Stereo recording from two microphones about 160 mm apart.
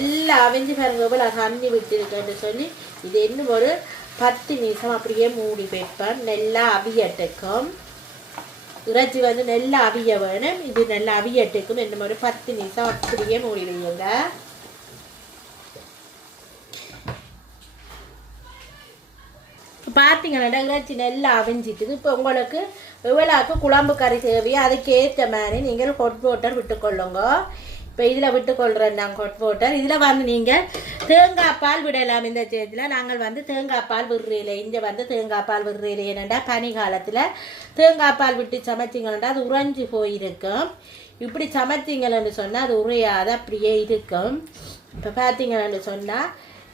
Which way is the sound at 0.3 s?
20° left (ahead or behind).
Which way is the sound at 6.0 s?
25° left (ahead or behind).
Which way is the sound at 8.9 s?
30° left (ahead or behind).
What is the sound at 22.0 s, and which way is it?
A woman's voice, 20° left (ahead or behind).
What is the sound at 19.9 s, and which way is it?
A woman's voice, 90° left.